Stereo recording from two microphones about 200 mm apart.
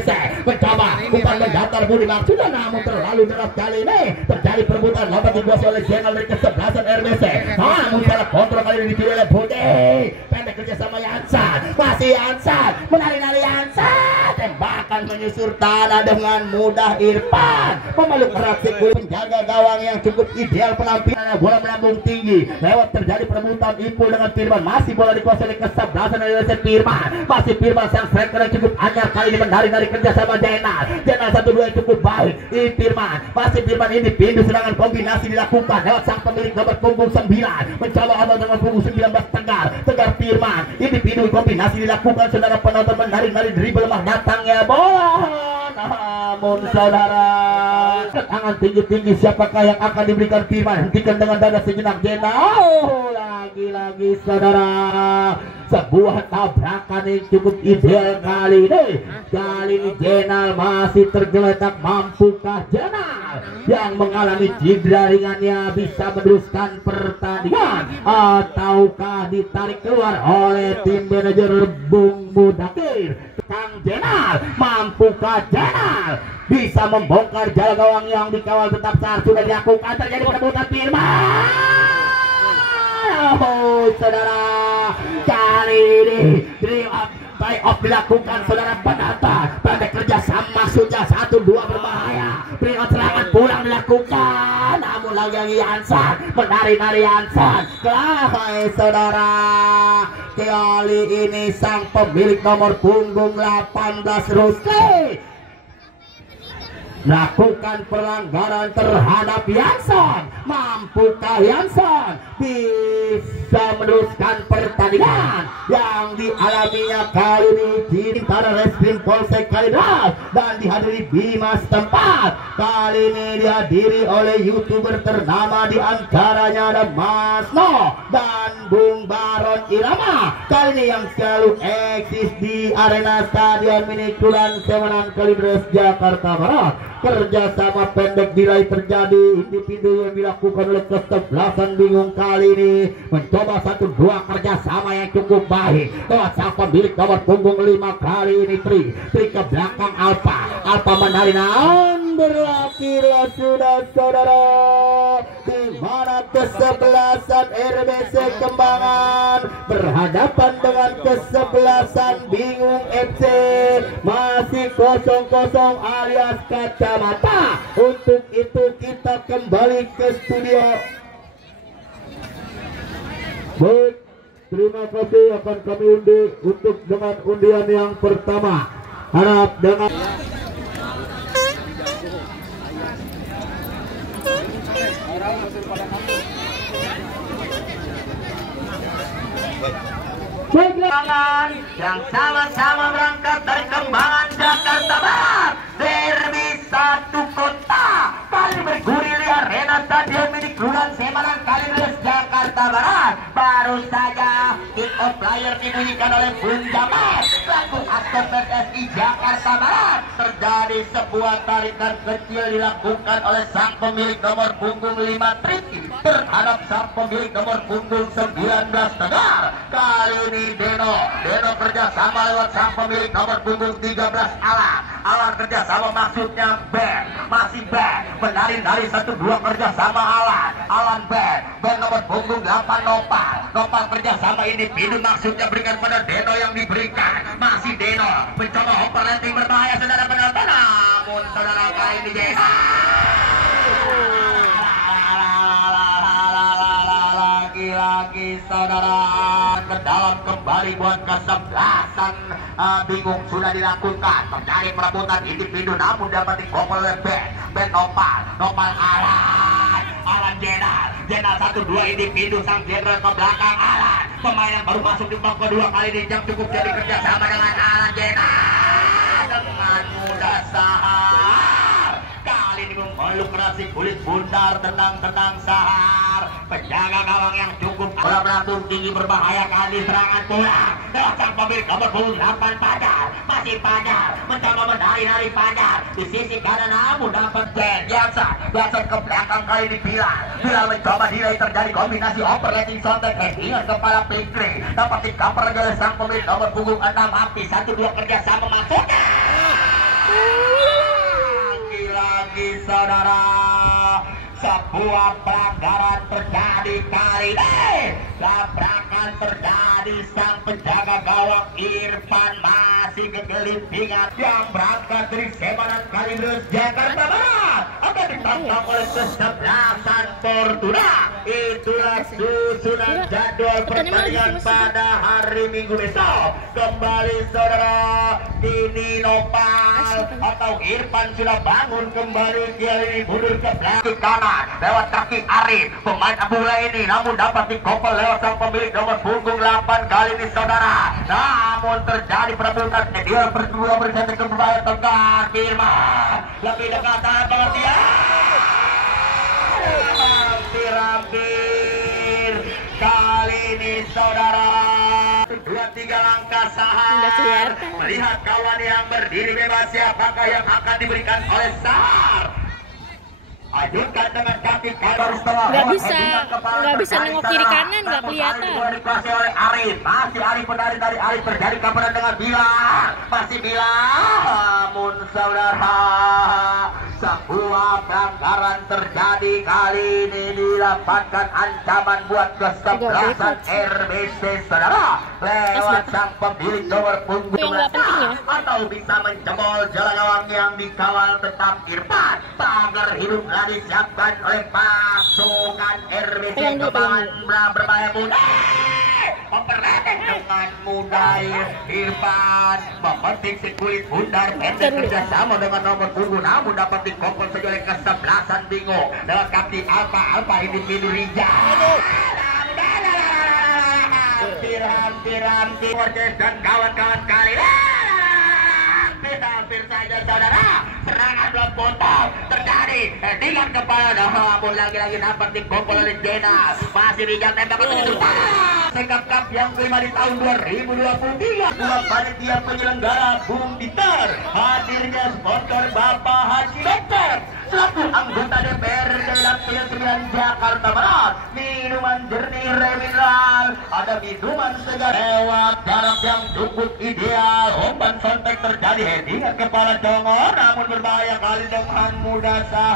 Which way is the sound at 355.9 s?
45° right (ahead or behind).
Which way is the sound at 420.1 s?
35° left (ahead or behind).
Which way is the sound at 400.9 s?
45° left (ahead or behind).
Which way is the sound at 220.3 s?
20° right (ahead or behind).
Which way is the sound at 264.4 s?
35° right (ahead or behind).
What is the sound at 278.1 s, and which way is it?
Mantra, 20° left (ahead or behind).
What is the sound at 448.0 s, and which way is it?
A man's voice, 30° right (ahead or behind).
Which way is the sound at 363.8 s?
40° right (ahead or behind).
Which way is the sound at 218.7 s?
25° right (ahead or behind).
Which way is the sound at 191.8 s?
Centre (ahead or behind).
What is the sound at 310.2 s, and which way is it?
Speech, 35° left (ahead or behind).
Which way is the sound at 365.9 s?
40° right (ahead or behind).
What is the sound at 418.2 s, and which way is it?
Music, 45° left (ahead or behind).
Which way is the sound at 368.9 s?
10° left (ahead or behind).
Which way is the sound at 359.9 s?
45° right (ahead or behind).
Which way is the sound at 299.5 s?
40° left (ahead or behind).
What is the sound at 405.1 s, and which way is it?
Speech, 50° left (ahead or behind).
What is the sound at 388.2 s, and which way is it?
A man's voice, 20° left (ahead or behind).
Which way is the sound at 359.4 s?
45° left (ahead or behind).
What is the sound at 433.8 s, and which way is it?
A man's voice, 40° right (ahead or behind).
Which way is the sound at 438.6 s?
20° right (ahead or behind).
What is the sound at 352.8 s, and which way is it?
Music, 45° right (ahead or behind).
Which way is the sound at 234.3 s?
40° right (ahead or behind).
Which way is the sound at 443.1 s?
20° right (ahead or behind).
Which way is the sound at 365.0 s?
15° left (ahead or behind).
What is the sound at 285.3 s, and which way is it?
A man's voice, 35° left (ahead or behind).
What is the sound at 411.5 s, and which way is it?
Music, 45° left (ahead or behind).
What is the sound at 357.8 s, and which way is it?
Speech, 45° right (ahead or behind).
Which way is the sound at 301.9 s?
50° left (ahead or behind).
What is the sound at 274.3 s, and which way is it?
Music, 35° right (ahead or behind).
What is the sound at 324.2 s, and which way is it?
Speech, 40° left (ahead or behind).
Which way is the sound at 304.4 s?
40° left (ahead or behind).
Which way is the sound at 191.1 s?
Centre (ahead or behind).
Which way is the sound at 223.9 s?
15° right (ahead or behind).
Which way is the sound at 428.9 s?
45° left (ahead or behind).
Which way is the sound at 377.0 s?
20° left (ahead or behind).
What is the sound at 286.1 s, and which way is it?
Speech, 30° left (ahead or behind).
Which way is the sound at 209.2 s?
25° right (ahead or behind).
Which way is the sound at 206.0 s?
25° right (ahead or behind).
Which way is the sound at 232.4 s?
15° right (ahead or behind).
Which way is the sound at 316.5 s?
40° left (ahead or behind).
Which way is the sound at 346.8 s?
35° right (ahead or behind).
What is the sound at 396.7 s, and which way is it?
Speech, 20° left (ahead or behind).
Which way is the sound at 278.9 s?
30° left (ahead or behind).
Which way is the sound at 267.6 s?
50° right (ahead or behind).